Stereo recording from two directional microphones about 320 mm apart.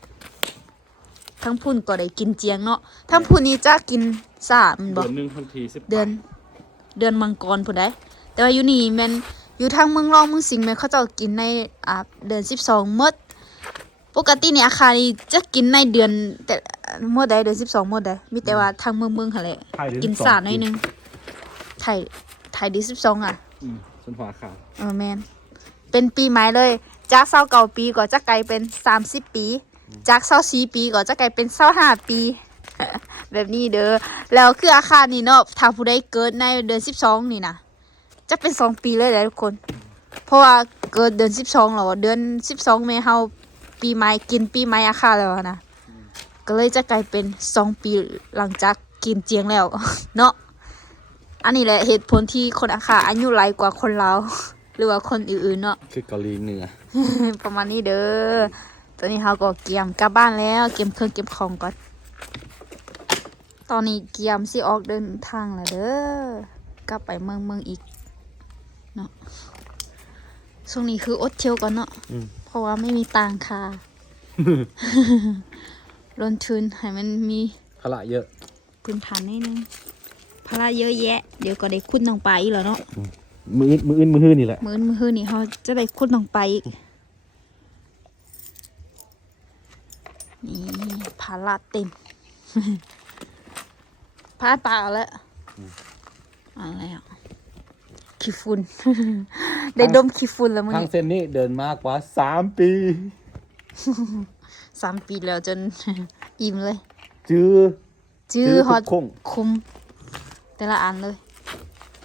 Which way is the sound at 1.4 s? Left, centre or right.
Centre.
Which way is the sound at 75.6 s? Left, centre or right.
Centre.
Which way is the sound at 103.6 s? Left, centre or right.
Centre.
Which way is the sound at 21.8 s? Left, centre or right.
Centre.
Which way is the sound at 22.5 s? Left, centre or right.
Centre.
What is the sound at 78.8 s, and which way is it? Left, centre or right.
Speech, centre.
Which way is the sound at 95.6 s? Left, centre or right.
Centre.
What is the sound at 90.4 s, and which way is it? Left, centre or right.
A woman's voice, centre.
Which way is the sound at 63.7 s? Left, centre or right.
Centre.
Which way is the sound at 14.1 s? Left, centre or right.
Centre.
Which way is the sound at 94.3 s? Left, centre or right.
Centre.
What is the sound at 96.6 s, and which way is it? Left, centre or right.
A woman's voice, centre.